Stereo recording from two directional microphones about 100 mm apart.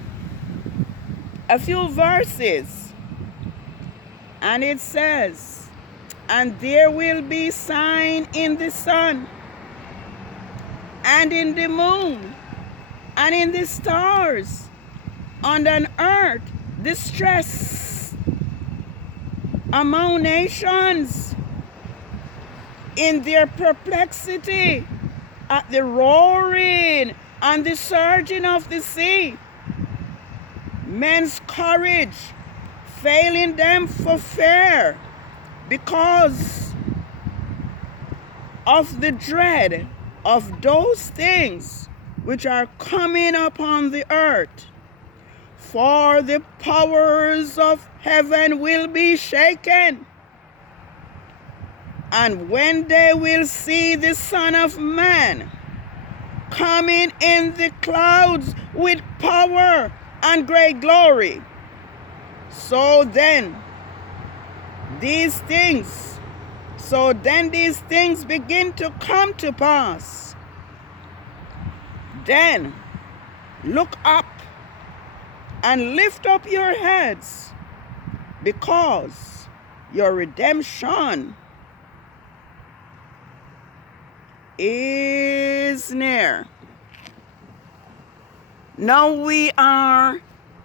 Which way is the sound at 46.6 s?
90° left.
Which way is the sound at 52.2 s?
90° left.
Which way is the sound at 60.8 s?
90° left.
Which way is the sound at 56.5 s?
90° left.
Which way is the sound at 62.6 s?
90° left.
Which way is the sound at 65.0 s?
90° left.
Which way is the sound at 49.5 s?
90° left.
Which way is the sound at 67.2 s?
90° left.